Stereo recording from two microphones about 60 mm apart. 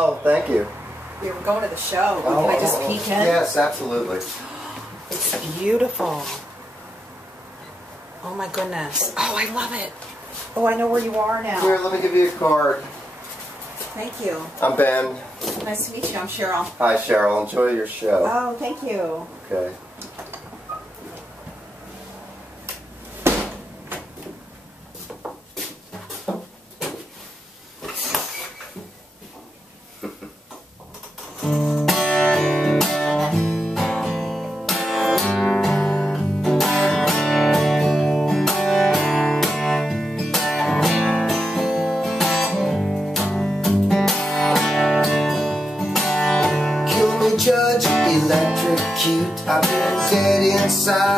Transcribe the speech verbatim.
Oh, thank you. We were going to the show. Oh, Can I just peek in? Yes, absolutely. It's beautiful. Oh my goodness. Oh, I love it. Oh, I know where you are now. Here, let me give you a card. Thank you. I'm Ben. Nice to meet you. I'm Cheryl. Hi, Cheryl. Enjoy your show. Oh, thank you. Okay. Judge, electric, cute, I've been dead inside.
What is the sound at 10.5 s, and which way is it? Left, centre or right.
Speech, right.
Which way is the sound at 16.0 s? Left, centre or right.
Right.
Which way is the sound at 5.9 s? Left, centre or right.
Centre.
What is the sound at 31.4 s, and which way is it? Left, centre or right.
Music, centre.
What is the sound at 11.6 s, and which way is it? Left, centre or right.
A man's voice, left.